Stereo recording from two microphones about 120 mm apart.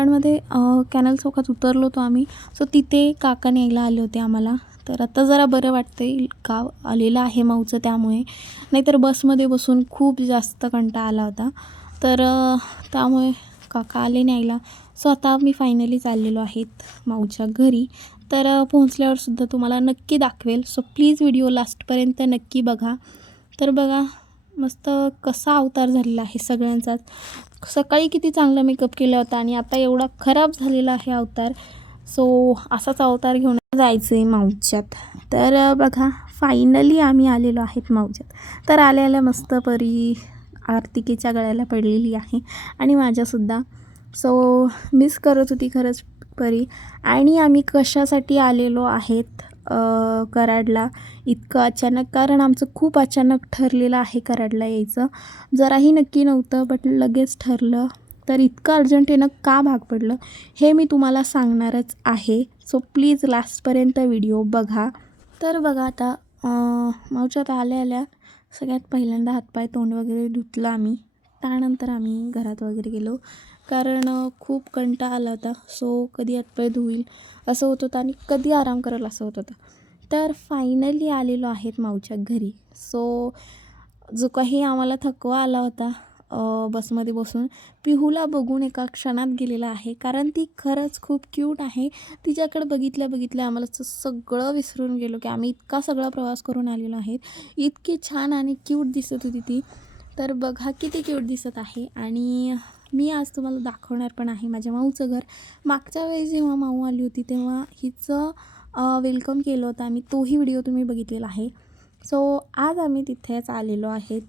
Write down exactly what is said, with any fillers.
मध्ये कॅनल चौकात उतरलो होतो आम्ही. सो तिथे काका न्यायला आले होते आम्हाला. तर आता जरा बरं वाटते, गाव आलेलं आहे मऊचं, त्यामुळे. नाहीतर बसमध्ये बसून खूप जास्त कंटाळा आला होता. तर त्यामुळे काका आले न्यायला. सो आता मी फायनली चाललेलो आहेत माऊच्या घरी. तर पोहोचल्यावरसुद्धा तुम्हाला नक्की दाखवेल. सो प्लीज व्हिडिओ लास्टपर्यंत नक्की बघा. तर बघा मस्त कसा अवतार झालेला आहे सगळ्यांचाच. सकाळी किती चांगला मेकअप केला होता आणि आता एवढा खराब झालेला आहे अवतार. सो असाच अवतार घेऊन जायचं आहे माऊच्यात. तर बघा फायनली आम्ही आलेलो आहेत माऊच्यात. तर आल्या आल्या मस्त परी आर्तिकेच्या गळ्याला पडलेली आहे आणि माझ्यासुद्धा. सो मिस करत होती खरंच परी. आणि आम्ही कशासाठी आलेलो आहेत कराडला इतकं अचानक, कारण आमचं खूप अचानक ठरलेलं आहे कराडला यायचं. जराही नक्की नव्हतं, बट लगेच ठरलं. तर इतकं अर्जंटेनं का भाग पडलं हे मी तुम्हाला सांगणारच आहे. सो प्लीज लास्टपर्यंत व्हिडिओ बघा. तर बघा आता माऊच्यात आल्या आल्या सगळ्यात पहिल्यांदा हातपाय तोंड वगैरे धुतलं आम्ही. त्यानंतर आम्ही घरात वगैरे गेलो, कारण खूप कंटाळा आला होता. सो कधी हातपाय धुईल असं होत होतं आणि कधी आराम करेल असं होत होतं. तर फायनली आलेलो आहेत माऊच्या घरी. सो जो काही आम्हाला थकवा आला होता बसमध्ये बसून, पिहूला बघून एका क्षणात गेलेला आहे, कारण ती खरंच खूप क्यूट आहे. तिच्याकडे बघितल्या बघितल्या आम्हाला सगळं विसरून गेलो की आम्ही इतका सगळा प्रवास करून आलेलो आहे. इतकी छान आणि क्यूट दिसत होती ती. तर बघा किती क्यूट दिसत आहे. आणि मी आज तुम्हाला दाखवणार पण आहे माझ्या माऊचं घर. मागच्या वेळेस जेव्हा माऊ आली होती तेव्हा हिचं वेलकम केलं होतं आम्ही, तोही व्हिडिओ तुम्ही बघितलेला आहे. सो आज आम्ही तिथेच आलेलो आहेत.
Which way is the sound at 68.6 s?
40° right (ahead or behind).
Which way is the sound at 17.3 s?
50° right (ahead or behind).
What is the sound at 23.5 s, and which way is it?
A woman's voice, 50° right (ahead or behind).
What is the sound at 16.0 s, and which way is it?
A woman's voice, 55° right (ahead or behind).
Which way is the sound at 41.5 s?
40° right (ahead or behind).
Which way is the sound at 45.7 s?
30° right (ahead or behind).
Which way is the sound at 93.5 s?
35° right (ahead or behind).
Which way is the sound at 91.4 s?
45° right (ahead or behind).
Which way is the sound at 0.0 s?
35° right (ahead or behind).